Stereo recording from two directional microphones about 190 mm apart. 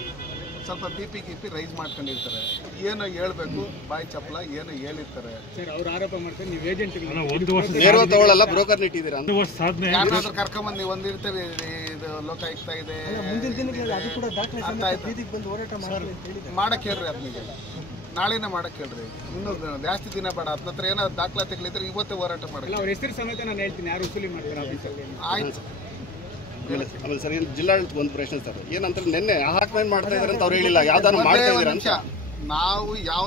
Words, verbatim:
ಸ್ವಲ್ಪ B P ಗಿಪಿ rice ಮಾಡ್ಕೊಂಡಿರ್ತಾರೆ, ಏನೋ ಹೇಳ್ಬೇಕು ಬಾಯಿ ಚಪ್ಪಲ ಏನೋ ಹೇಳಿರ್ತಾರೆ. ಅವ್ರು ಆರೋಪ ಮಾಡ್ತಾರೆ ನೀವು ಏಜೆಂಟ್ ಬ್ರೋಕರ್ ಇಟ್ಟಿದ್ದೀರಾ, ಯಾರನ್ನಾದ್ರೂ ಕರ್ಕೊಂಬಂದು ನೀವು ಒಂದಿರ್ತೇವೆ ಇದು ಲೋಕಾಯುಕ್ತ ಇದೆ ಮಾಡಕ್ ಹೇಳ್ರಿ, ಅದನಿಗೆ ನಾಳೆನೇ ಮಾಡಕ್ ಹೇಳ್ರಿ, ಇನ್ನೂ ಜಾಸ್ತಿ ದಿನ ಬೇಡ. ಅದ್ನ ಹತ್ರ ಏನೋ ದಾಖಲಾತಿಗಳಿದ್ರೆ ಇವತ್ತೇ ಹೋರಾಟ ಮಾಡಿ. ಅವ್ರ ಹೆಸರು ಸಮೇತ ನಾನು ಹೇಳ್ತೀನಿ ಯಾರು ವಸೂಲಿ ಮಾಡ್ತಾರೆ ಆಫೀಸಲ್ಲಿ. ಆಯ್ತು ಆಮೇಲೆ ಸರ್ ಏನು ಜಿಲ್ಲಾಡಳಿತ ಒಂದು ಪ್ರಶ್ನೆ ಸರ್, ಏನಂತ ನಿನ್ನೆ ಹಾಕ್ಮೇಲೆ ಮಾಡ್ತಾ ಇದ್ದಾರೆ ಅಂತ ಅವ್ರು ಹೇಳಿಲ್ಲ, ಯಾವ್ದಾದ್ರು ಮಾಡ್ತಾ ಇದ್ದೀರಾ ಅಂತ. ನಾವು ಯಾವ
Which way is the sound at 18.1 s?
5° left (ahead or behind).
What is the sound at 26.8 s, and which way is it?
Speech, 50° left (ahead or behind).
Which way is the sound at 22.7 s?
60° left (ahead or behind).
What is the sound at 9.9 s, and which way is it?
Speech, 5° left (ahead or behind).